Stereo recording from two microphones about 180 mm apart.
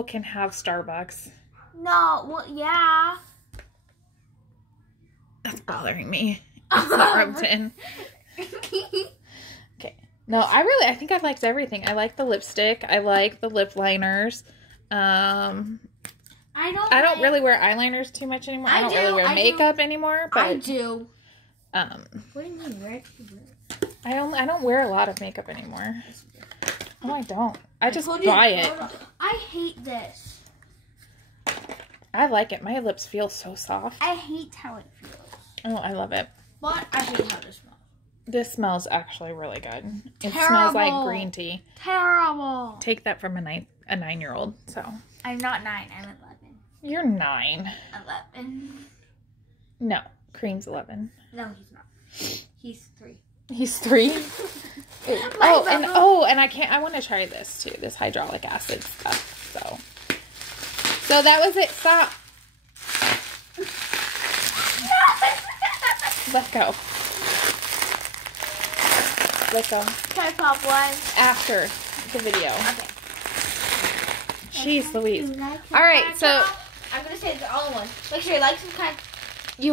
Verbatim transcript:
can have Starbucks. No, well, yeah. That's bothering me. It's not rubbed in. Okay. No, I really, I think I liked everything. I like the lipstick. I like the lip liners. Um, I don't I don't like, really wear eyeliners too much anymore. I, I don't do, really wear I makeup do. anymore. But, I do. Um, what do you mean? Where do you wear? I don't, I don't wear a lot of makeup anymore. Oh, I don't. I just I buy it. I hate this. I like it. My lips feel so soft. I hate how it feels. Oh, I love it. But I hate how this smells. This smells actually really good. It Terrible. smells like green tea. Terrible. Take that from a nine a nine year old. So I'm not nine. I'm eleven. You're nine. Eleven. No, Cream's eleven. No, he's not. He's three. He's three. oh, and oh, and I can't. I want to try this too. This hydraulic acid stuff. So, so that was it. Stop. Let go. Let go. Can I pop one? After the video. Okay. Jeez Louise. Like All right, so. I'm going to say it's all in one. Make sure you like, subscribe.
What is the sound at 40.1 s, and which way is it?
A child's voice, 25° left (ahead or behind).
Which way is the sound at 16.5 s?
25° left (ahead or behind).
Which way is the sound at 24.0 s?
30° left (ahead or behind).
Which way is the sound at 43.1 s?
30° left (ahead or behind).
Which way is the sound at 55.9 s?
45° left (ahead or behind).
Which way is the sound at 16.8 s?
40° left (ahead or behind).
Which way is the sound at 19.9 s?
30° left (ahead or behind).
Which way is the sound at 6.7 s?
15° left (ahead or behind).